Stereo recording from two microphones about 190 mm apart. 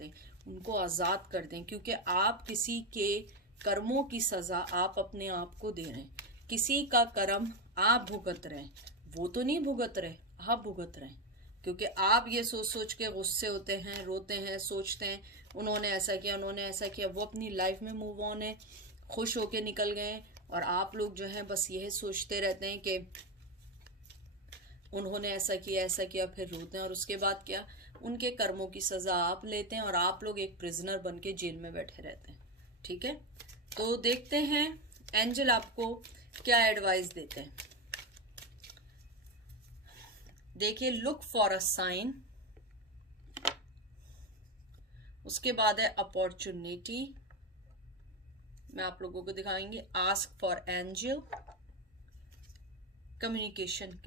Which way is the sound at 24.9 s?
50° right (ahead or behind).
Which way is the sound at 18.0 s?
45° right (ahead or behind).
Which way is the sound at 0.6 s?
50° right (ahead or behind).